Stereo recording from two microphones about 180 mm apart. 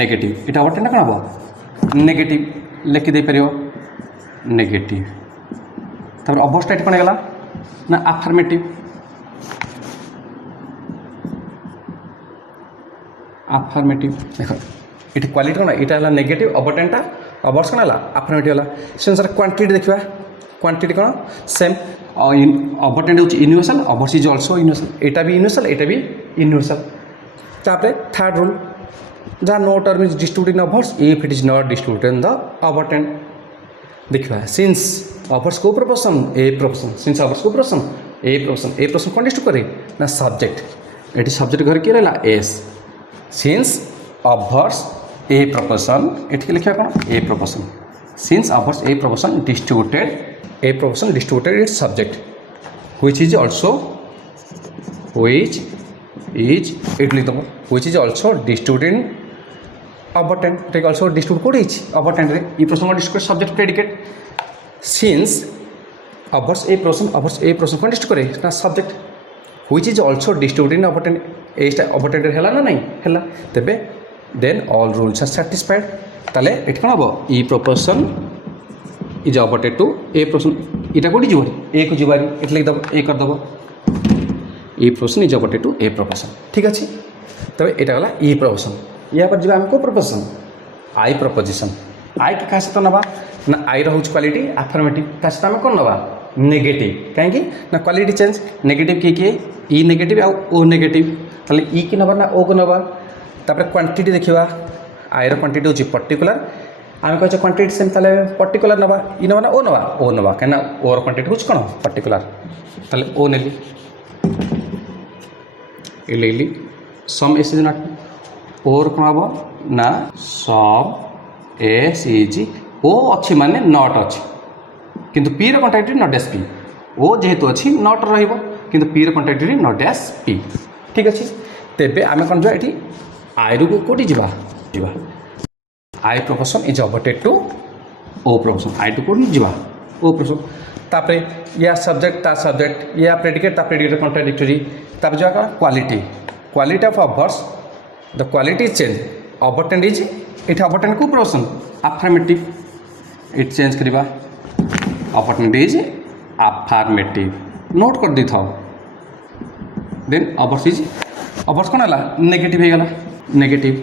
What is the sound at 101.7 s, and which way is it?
Speech, 45° right (ahead or behind).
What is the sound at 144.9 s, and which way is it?
A man's voice, 70° right (ahead or behind).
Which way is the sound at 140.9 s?
75° right (ahead or behind).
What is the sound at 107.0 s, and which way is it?
Speech, 50° right (ahead or behind).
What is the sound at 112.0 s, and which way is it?
A man's voice, 65° right (ahead or behind).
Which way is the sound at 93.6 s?
75° right (ahead or behind).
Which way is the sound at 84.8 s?
40° right (ahead or behind).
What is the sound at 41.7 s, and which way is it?
Speech, 65° right (ahead or behind).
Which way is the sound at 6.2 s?
60° right (ahead or behind).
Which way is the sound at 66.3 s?
75° right (ahead or behind).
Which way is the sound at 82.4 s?
65° right (ahead or behind).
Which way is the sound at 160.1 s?
60° right (ahead or behind).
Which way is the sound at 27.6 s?
75° right (ahead or behind).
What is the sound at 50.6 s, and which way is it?
A man's voice, 70° right (ahead or behind).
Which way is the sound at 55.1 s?
60° right (ahead or behind).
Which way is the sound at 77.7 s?
35° right (ahead or behind).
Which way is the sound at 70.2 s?
70° right (ahead or behind).